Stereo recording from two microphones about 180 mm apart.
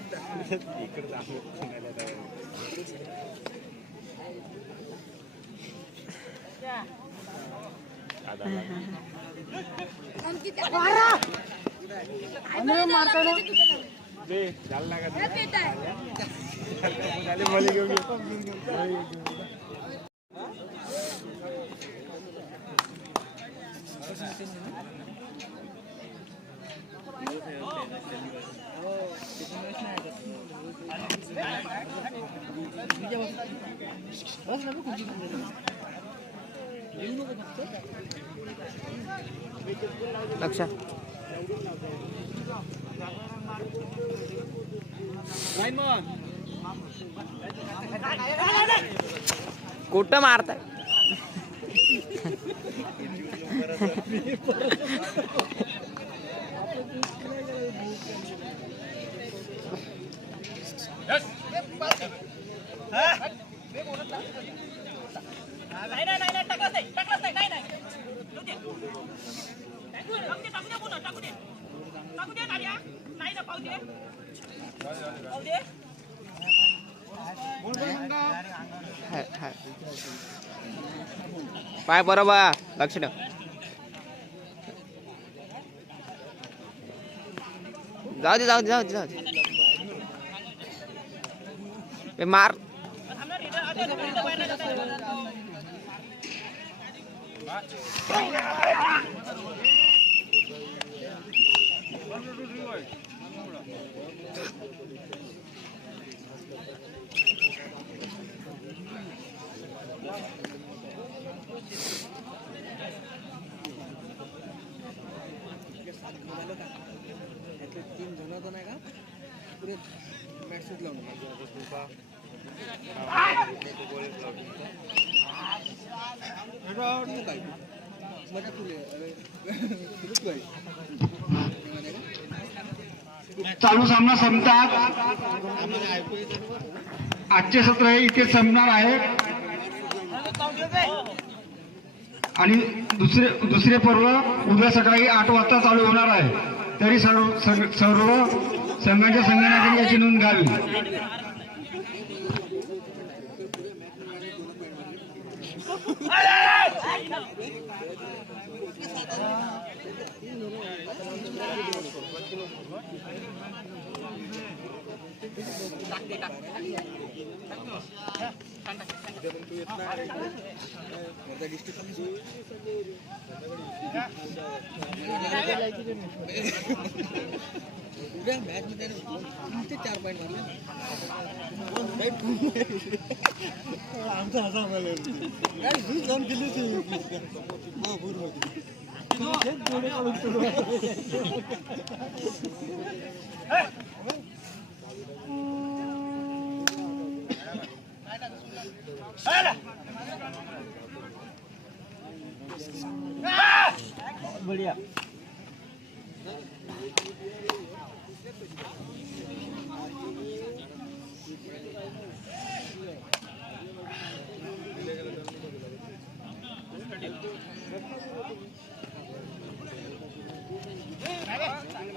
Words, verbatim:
ఇక్కడ मारता दे डाल लगा डाले बोली क्यों लक्ष कुठं मारताय नाही नाही नाही टाकलाच नाही टाकलाच नाही नाही नाही टाकू दे टाकू दे पुन्हा टाकू दे टाकू दे गाड्या नाही ना पाऊ दे पाऊ दे पाय बरोबर लक्ष ठेव जाऊ दे जाऊ दे जाऊ दे जाऊ दे मार तीन जण होता नाही का पुरे मॅचेस लावून मजा तुले चालू सामना संपतात आजचे सत्र हे इथे संपणार आहे आणि दुसरे दुसरे पर्व उद्या सकाळी आठ वाजता चालू होणार आहे तरी सर्व सर्व संघाच्या संघटनांनी याची नोंद घ्यावी मॅच मध्ये चार पॉइंट आमचा असा जाऊन गेली बढ़िया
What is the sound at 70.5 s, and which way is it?
Chatter, centre (ahead or behind).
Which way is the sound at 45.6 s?
60° right (ahead or behind).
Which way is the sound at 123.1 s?
Centre (ahead or behind).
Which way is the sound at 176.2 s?
65° right (ahead or behind).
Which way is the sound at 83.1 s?
55° right (ahead or behind).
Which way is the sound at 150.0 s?
50° left (ahead or behind).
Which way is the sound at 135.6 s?
65° right (ahead or behind).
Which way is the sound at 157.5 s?
30° left (ahead or behind).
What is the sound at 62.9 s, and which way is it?
Speech, 15° right (ahead or behind).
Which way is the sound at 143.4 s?
55° left (ahead or behind).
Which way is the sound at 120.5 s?
50° right (ahead or behind).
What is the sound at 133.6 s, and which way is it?
A man's voice, 50° left (ahead or behind).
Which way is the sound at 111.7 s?
5° right (ahead or behind).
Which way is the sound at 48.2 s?
25° left (ahead or behind).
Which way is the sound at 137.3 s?
60° left (ahead or behind).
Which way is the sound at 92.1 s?
5° right (ahead or behind).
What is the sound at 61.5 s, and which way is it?
Chop, 20° right (ahead or behind).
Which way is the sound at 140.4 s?
15° right (ahead or behind).